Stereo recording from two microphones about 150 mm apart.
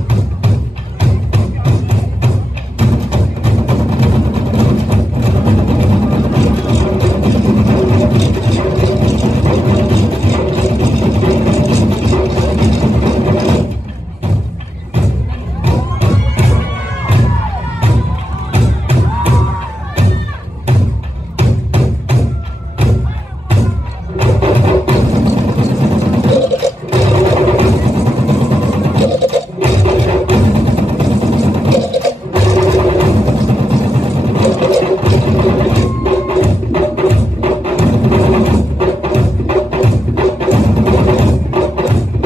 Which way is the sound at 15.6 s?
40° right (ahead or behind).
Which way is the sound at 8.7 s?
25° right (ahead or behind).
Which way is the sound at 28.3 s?
40° right (ahead or behind).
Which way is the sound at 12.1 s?
30° right (ahead or behind).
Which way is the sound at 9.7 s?
40° right (ahead or behind).